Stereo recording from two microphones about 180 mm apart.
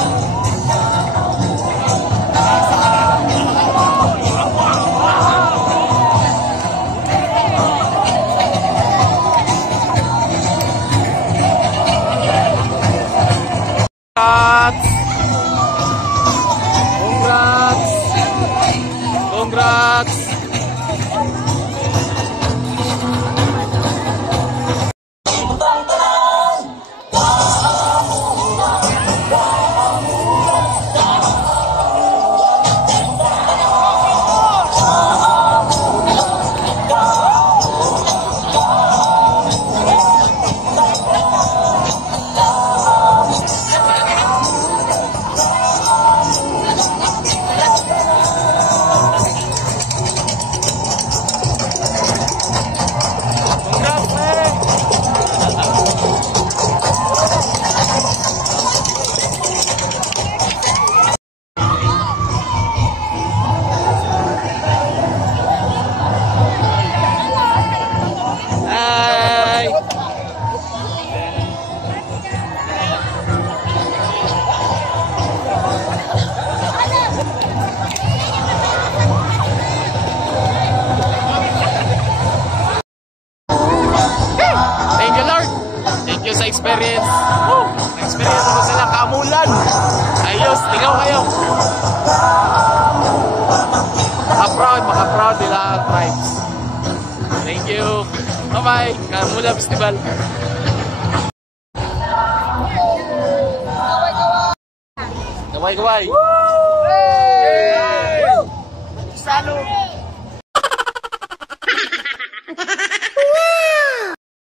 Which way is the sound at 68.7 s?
5° right (ahead or behind).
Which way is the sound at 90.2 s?
Centre (ahead or behind).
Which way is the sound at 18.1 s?
60° left (ahead or behind).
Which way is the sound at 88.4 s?
15° left (ahead or behind).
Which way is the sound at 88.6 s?
5° left (ahead or behind).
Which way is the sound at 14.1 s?
5° left (ahead or behind).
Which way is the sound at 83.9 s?
Centre (ahead or behind).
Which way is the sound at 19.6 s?
Centre (ahead or behind).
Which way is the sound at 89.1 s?
15° left (ahead or behind).